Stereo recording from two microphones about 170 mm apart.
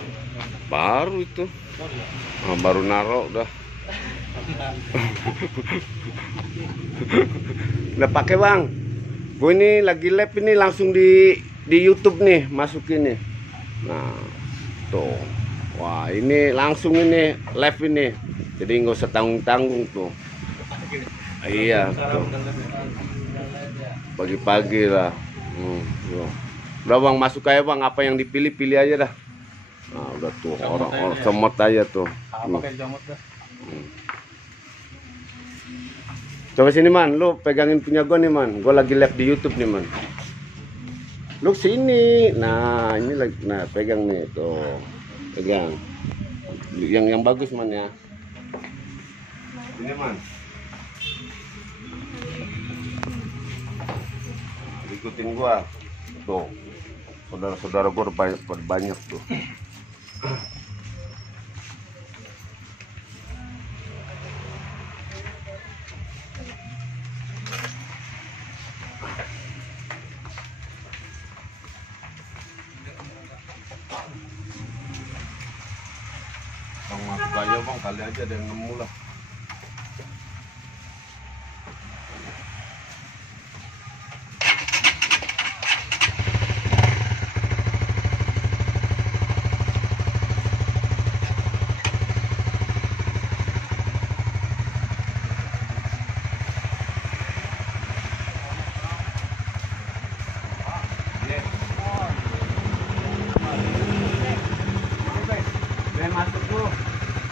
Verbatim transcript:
Baru itu. Oh, baru naruh dah. Udah pakai bang. Gue ini lagi live ini langsung di di YouTube nih, masukin nih. Nah, tuh. Wah, ini langsung ini live ini. Jadi nggak usah tanggung-tanggung tuh. Iya, tuh. Pagi-pagi lah. Hmm, udah bang, masuk aja bang, apa yang dipilih pilih aja dah. Nah, udah tuh orang-orang semut aja tuh. Hmm. Hmm. Coba sini man, lu pegangin punya gua nih man. Gua lagi live di YouTube nih man. Lu sini. Nah, ini lagi, nah pegang nih tuh. Pegang. Yang yang bagus man ya. Ini man. Ikutin gua. Tuh. Saudara-saudara gua banyak banyak tuh. Bang masuk aja bang, kali aja ada yang nemu lah. Masuk tuh.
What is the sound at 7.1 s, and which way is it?
Speech, centre (ahead or behind).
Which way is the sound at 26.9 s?
5° right (ahead or behind).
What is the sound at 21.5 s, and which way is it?
Speech, centre (ahead or behind).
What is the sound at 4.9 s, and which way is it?
Speech, 5° left (ahead or behind).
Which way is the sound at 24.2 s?
5° left (ahead or behind).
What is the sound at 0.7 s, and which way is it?
Speech, centre (ahead or behind).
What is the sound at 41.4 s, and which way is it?
A man's voice, 10° right (ahead or behind).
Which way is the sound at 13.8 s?
Centre (ahead or behind).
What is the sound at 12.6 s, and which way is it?
Speech, 10° left (ahead or behind).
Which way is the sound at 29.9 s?
10° left (ahead or behind).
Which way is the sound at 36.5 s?
15° left (ahead or behind).